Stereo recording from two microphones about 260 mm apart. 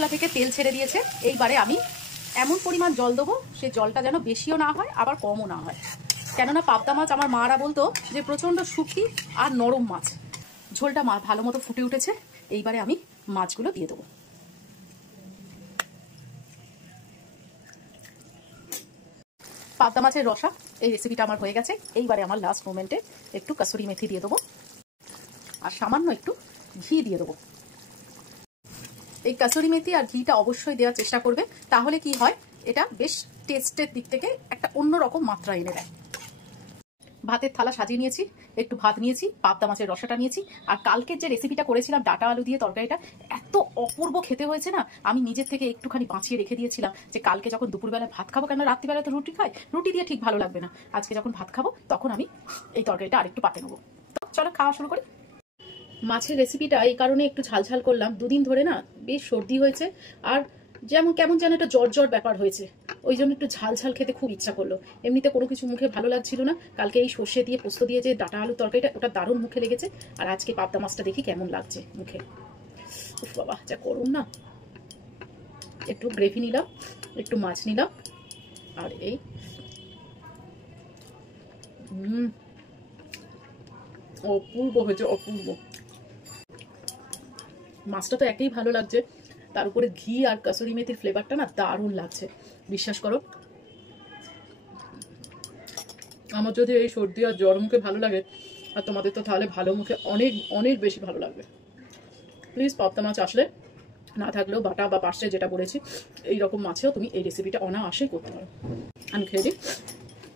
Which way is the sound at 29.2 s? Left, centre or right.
Centre.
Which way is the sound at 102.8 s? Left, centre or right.
Left.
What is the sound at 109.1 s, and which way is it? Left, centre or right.
Speech, left.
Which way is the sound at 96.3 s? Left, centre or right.
Left.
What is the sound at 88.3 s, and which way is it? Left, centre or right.
Speech, left.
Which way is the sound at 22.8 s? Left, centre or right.
Centre.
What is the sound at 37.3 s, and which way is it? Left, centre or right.
Speech, centre.